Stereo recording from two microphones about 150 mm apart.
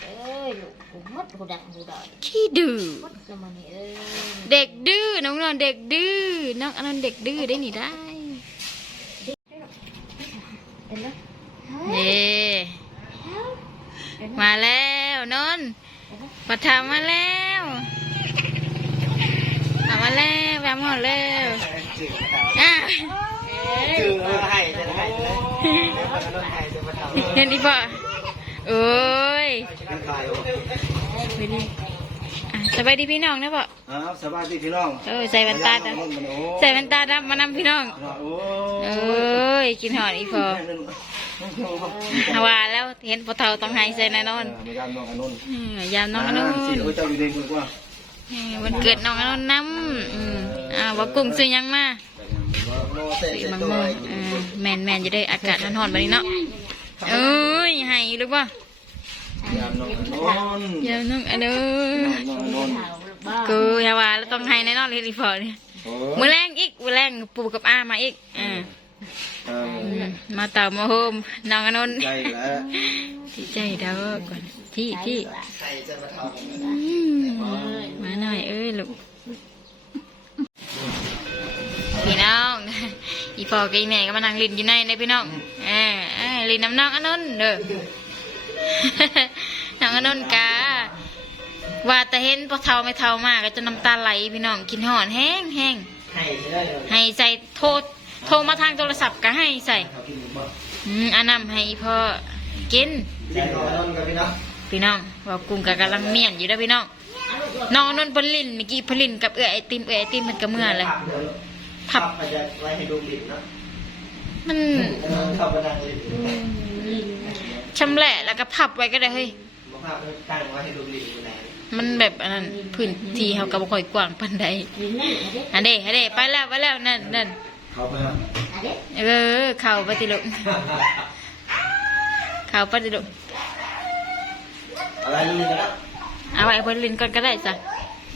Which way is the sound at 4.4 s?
Centre (ahead or behind).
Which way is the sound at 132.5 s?
5° left (ahead or behind).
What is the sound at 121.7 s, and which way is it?
A woman's voice, centre (ahead or behind).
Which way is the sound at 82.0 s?
Centre (ahead or behind).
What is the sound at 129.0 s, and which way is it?
A woman's voice, 10° left (ahead or behind).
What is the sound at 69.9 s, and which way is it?
Speech, 5° left (ahead or behind).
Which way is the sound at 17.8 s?
70° right (ahead or behind).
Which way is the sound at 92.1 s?
Centre (ahead or behind).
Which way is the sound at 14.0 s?
Centre (ahead or behind).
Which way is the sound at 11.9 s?
5° right (ahead or behind).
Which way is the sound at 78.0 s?
10° left (ahead or behind).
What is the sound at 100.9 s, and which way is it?
A woman's voice, centre (ahead or behind).